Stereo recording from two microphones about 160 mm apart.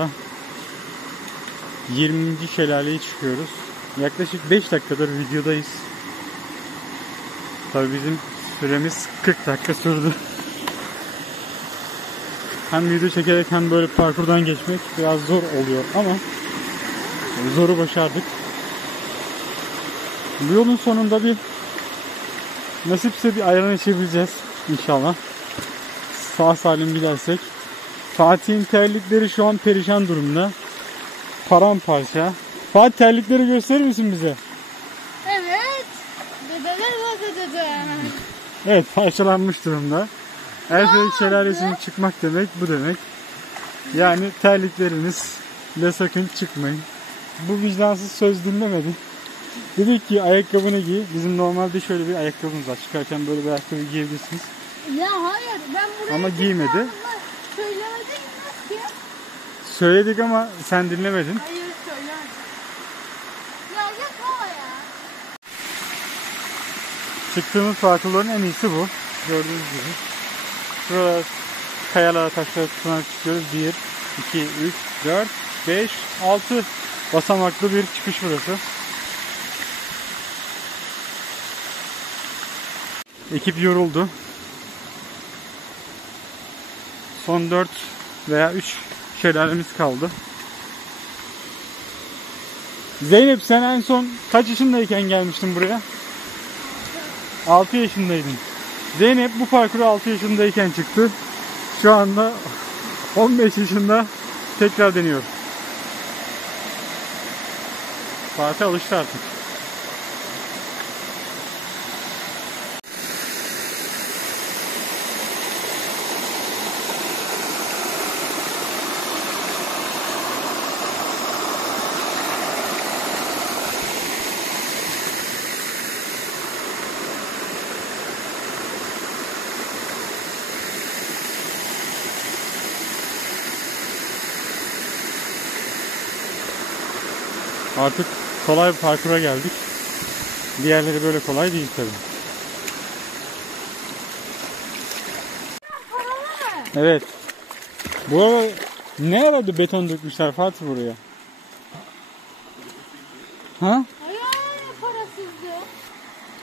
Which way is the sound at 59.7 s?
25° left (ahead or behind).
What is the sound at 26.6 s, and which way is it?
Speech, 30° left (ahead or behind).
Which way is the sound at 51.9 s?
10° right (ahead or behind).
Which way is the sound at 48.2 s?
25° left (ahead or behind).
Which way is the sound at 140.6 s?
20° left (ahead or behind).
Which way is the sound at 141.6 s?
Centre (ahead or behind).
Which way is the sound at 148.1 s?
40° left (ahead or behind).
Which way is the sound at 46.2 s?
25° left (ahead or behind).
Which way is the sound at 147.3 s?
80° right.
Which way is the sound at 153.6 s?
25° left (ahead or behind).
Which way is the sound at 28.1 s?
20° left (ahead or behind).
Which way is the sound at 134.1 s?
75° right (ahead or behind).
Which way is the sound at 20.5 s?
20° left (ahead or behind).